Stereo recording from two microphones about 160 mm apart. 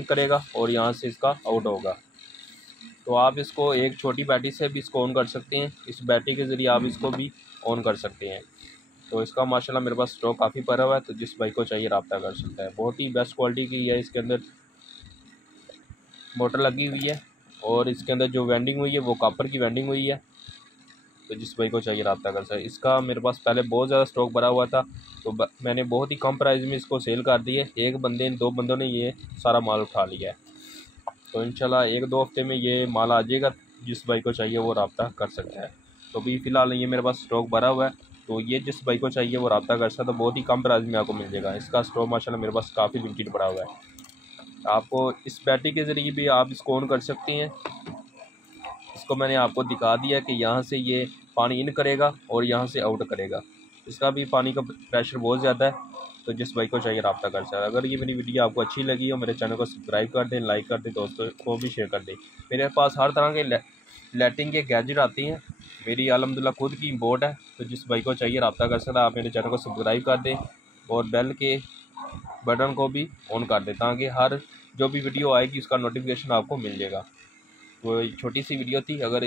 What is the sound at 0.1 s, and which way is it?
Speech, 25° left (ahead or behind).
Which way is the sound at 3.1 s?
20° left (ahead or behind).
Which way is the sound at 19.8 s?
25° left (ahead or behind).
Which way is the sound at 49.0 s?
20° left (ahead or behind).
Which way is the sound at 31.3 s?
25° left (ahead or behind).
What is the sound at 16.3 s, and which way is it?
Speech, 20° left (ahead or behind).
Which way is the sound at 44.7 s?
20° left (ahead or behind).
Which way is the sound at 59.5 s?
20° left (ahead or behind).